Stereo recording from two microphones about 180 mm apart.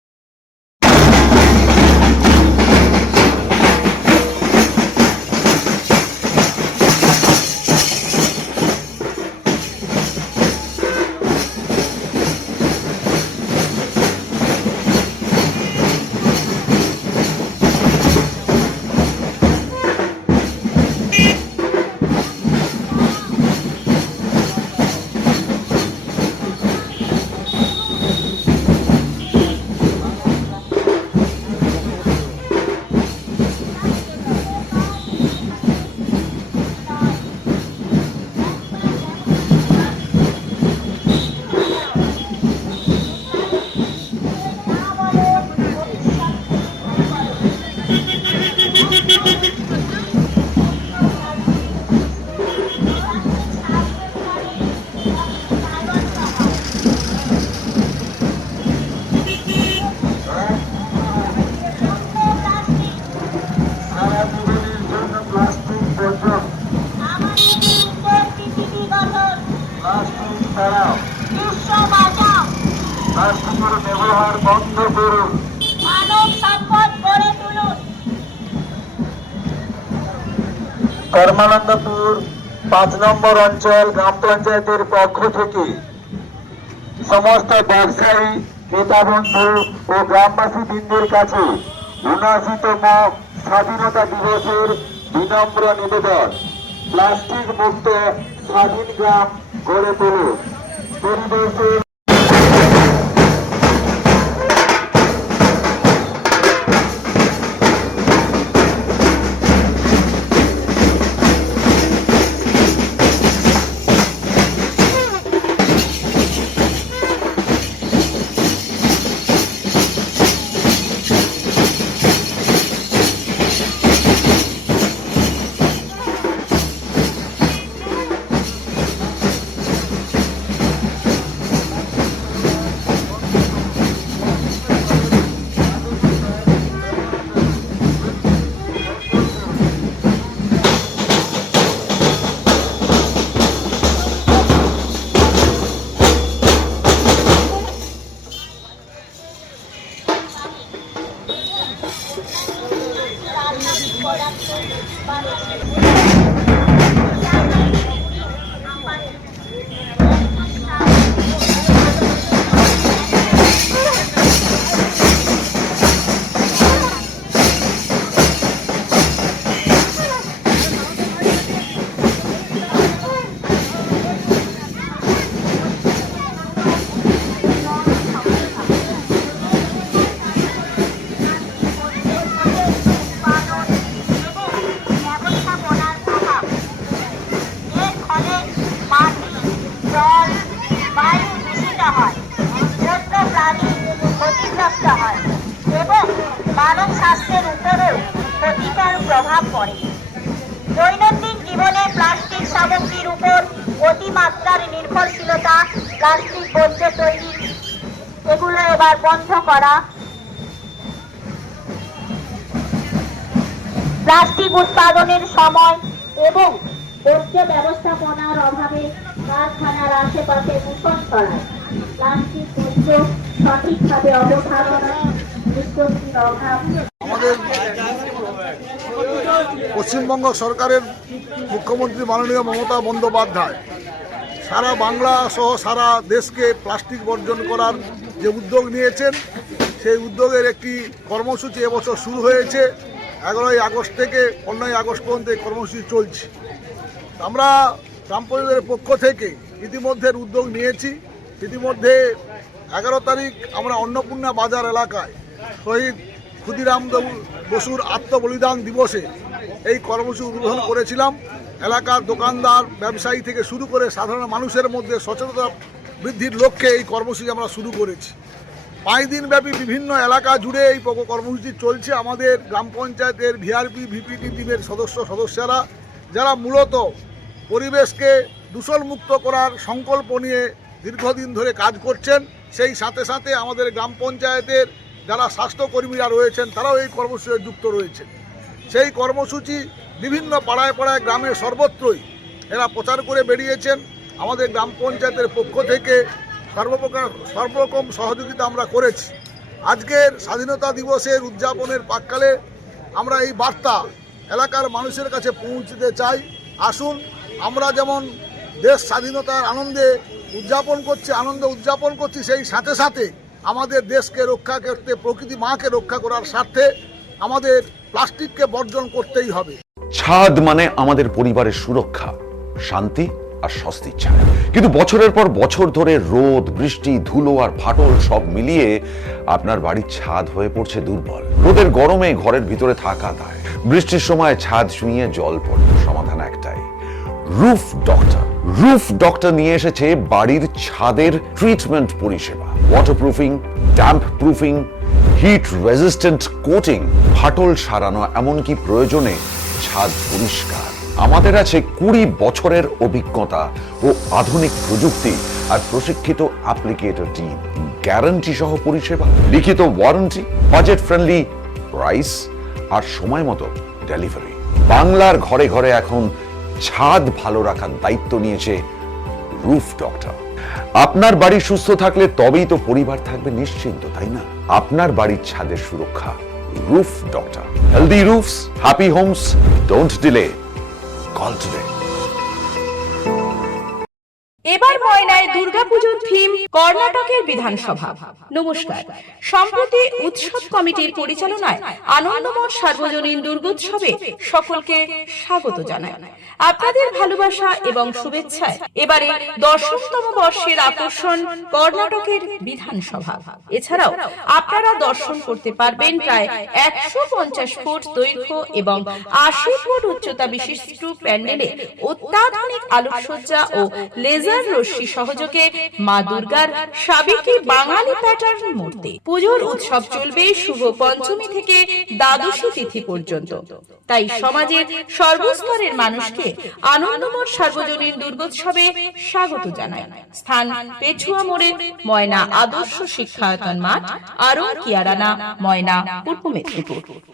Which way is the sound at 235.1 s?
20° left (ahead or behind).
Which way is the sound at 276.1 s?
10° right (ahead or behind).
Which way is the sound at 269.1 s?
5° right (ahead or behind).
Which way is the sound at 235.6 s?
5° right (ahead or behind).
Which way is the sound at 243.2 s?
5° right (ahead or behind).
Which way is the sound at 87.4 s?
40° right (ahead or behind).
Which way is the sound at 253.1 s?
10° right (ahead or behind).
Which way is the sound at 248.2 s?
10° left (ahead or behind).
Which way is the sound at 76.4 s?
10° right (ahead or behind).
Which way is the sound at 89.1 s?
20° right (ahead or behind).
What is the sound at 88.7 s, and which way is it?
A man's voice, 30° right (ahead or behind).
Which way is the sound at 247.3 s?
10° right (ahead or behind).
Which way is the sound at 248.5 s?
10° right (ahead or behind).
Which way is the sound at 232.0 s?
5° right (ahead or behind).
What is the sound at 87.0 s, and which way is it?
A man's voice, 25° right (ahead or behind).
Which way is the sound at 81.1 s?
15° right (ahead or behind).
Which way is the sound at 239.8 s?
Centre (ahead or behind).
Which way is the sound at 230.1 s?
5° right (ahead or behind).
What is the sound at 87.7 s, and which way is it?
A man's voice, 60° right (ahead or behind).